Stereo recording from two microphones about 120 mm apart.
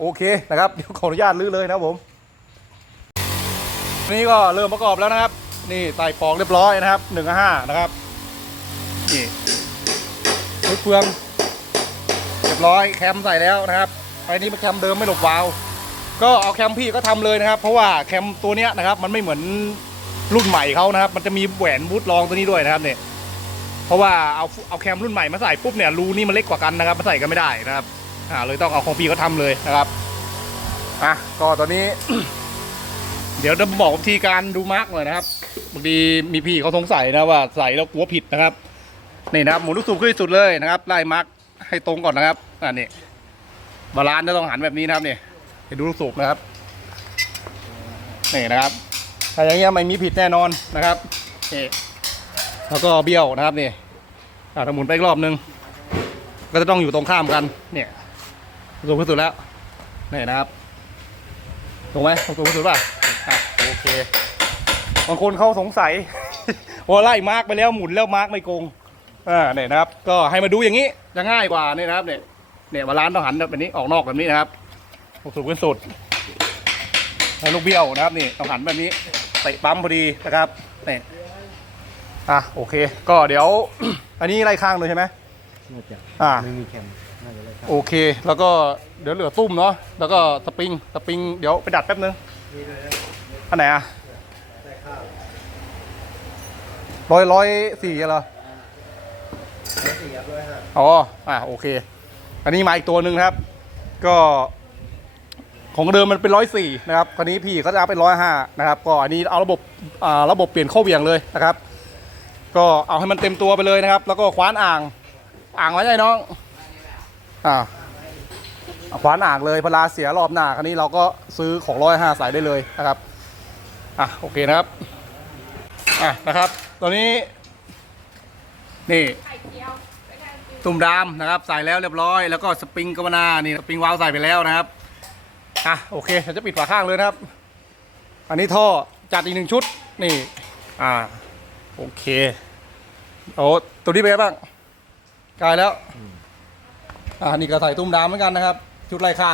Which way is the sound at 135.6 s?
15° right (ahead or behind).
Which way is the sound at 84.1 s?
5° right (ahead or behind).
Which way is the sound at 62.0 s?
30° left (ahead or behind).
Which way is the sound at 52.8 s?
10° left (ahead or behind).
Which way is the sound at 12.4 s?
25° right (ahead or behind).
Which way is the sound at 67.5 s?
15° right (ahead or behind).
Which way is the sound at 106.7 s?
20° right (ahead or behind).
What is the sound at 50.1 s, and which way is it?
A man's voice, 5° right (ahead or behind).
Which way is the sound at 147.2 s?
30° left (ahead or behind).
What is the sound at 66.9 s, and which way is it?
Speech, 5° left (ahead or behind).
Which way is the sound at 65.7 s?
10° right (ahead or behind).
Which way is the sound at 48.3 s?
5° right (ahead or behind).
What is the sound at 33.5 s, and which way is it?
Speech, 5° left (ahead or behind).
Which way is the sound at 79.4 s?
20° right (ahead or behind).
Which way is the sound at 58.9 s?
10° left (ahead or behind).